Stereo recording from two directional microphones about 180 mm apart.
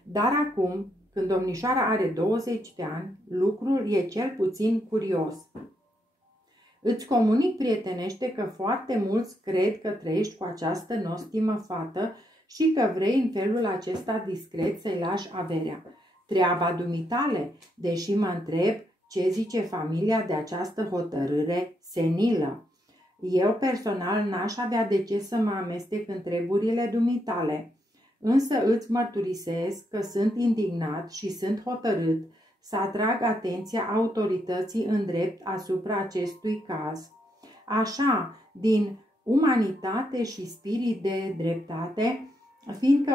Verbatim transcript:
Dar acum, când domnișoara are douăzeci de ani, lucrul e cel puțin curios. Îți comunic prietenește că foarte mulți cred că trăiești cu această nostimă fată și că vrei în felul acesta discret să-i lași averea. Treaba dumitale, deși mă întreb ce zice familia de această hotărâre senilă. Eu personal n-aș avea de ce să mă amestec în treburile dumitale, însă îți mărturisesc că sunt indignat și sunt hotărât să atrag atenția autorității în drept asupra acestui caz. Așa, din umanitate și spirit de dreptate, fiindcă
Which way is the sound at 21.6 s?
20° right (ahead or behind).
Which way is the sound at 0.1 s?
20° right (ahead or behind).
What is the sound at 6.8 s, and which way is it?
A woman's voice, 20° right (ahead or behind).